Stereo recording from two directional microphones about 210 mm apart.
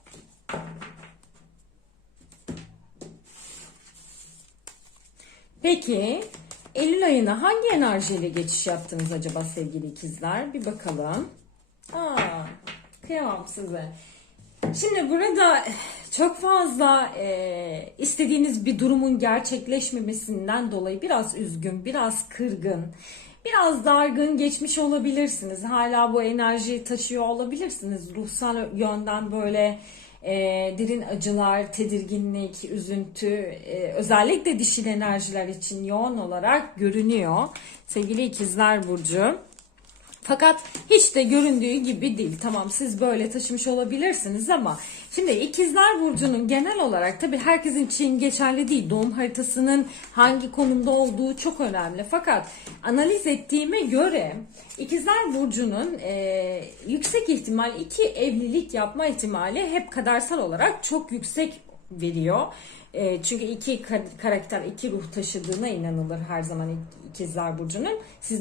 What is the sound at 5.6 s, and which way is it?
A woman's voice, 45° left (ahead or behind).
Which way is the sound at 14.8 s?
55° left (ahead or behind).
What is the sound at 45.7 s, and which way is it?
A woman's voice, 45° left (ahead or behind).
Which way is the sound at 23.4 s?
50° left (ahead or behind).